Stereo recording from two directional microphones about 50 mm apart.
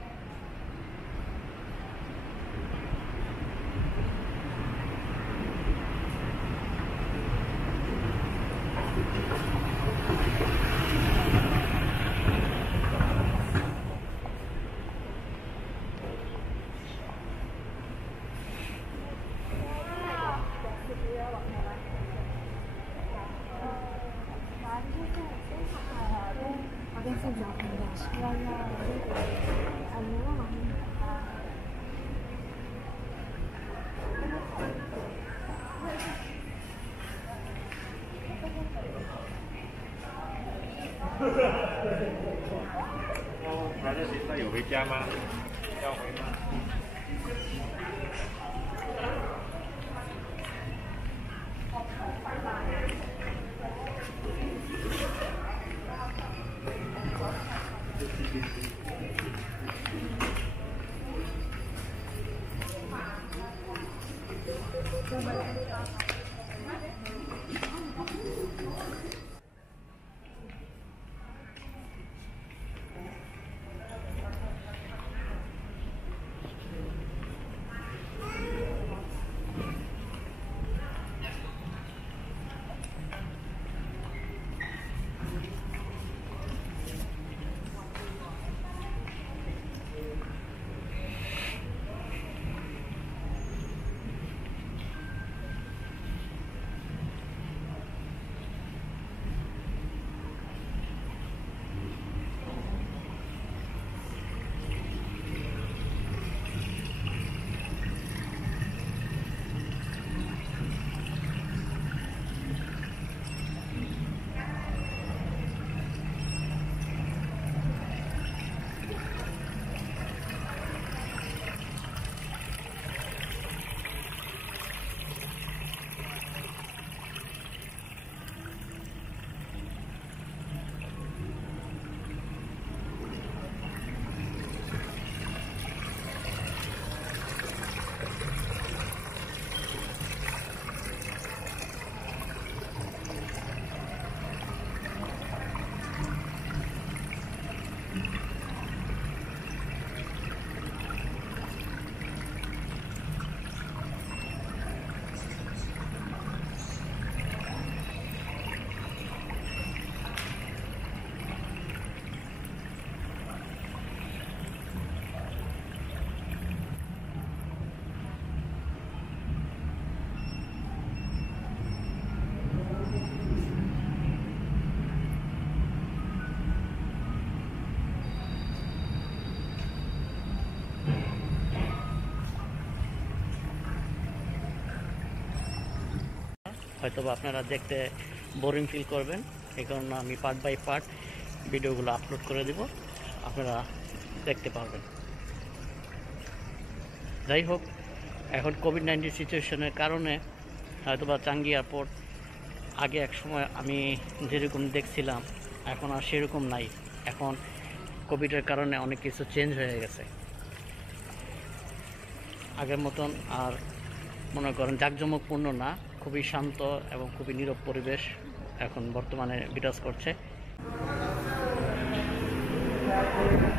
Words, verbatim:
来的学生有回家吗？要回吗？হয়তো আপনারা দেখতে boring feel করবেন, এই কারণে আমি পার্ট বাই পার্ট ভিডিওগুলো আপলোড করে দেব, আপনারা দেখতে পারবেন। যাই হোক, এখন কোভিড নাইন্টিন সিচুয়েশনের কারণে হয়তো বা চাঙ্গি এয়ারপোর্ট আগে এক সময় আমি যেরকম দেখছিলাম এখন আর সেরকম নাই। এখন কোভিডের কারণে অনেক কিছু চেঞ্জ হয়ে গেছে, আগের মতন আর মনে করেন জাঁকজমকপূর্ণ না, খুবই শান্ত এবং খুবই নীরব পরিবেশ এখন বর্তমানে বিরাজ করছে।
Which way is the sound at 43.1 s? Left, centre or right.
Right.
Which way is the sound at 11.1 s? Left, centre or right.
Right.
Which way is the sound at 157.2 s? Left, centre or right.
Right.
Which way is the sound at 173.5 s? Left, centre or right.
Centre.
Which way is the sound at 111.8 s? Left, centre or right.
Centre.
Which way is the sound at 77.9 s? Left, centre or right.
Centre.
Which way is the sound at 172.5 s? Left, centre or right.
Centre.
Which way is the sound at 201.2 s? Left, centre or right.
Centre.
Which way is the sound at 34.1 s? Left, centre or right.
Centre.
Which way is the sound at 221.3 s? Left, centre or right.
Left.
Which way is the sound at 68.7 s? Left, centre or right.
Centre.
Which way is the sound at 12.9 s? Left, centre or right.
Right.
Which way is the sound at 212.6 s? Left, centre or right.
Centre.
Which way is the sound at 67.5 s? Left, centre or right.
Centre.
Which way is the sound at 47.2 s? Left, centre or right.
Centre.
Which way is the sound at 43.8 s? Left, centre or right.
Right.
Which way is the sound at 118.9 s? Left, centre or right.
Centre.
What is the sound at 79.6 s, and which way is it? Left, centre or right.
Horse, centre.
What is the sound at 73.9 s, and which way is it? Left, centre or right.
Clip-clop, centre.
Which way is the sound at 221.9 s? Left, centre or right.
Centre.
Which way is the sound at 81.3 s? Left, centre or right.
Centre.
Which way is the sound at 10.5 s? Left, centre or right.
Right.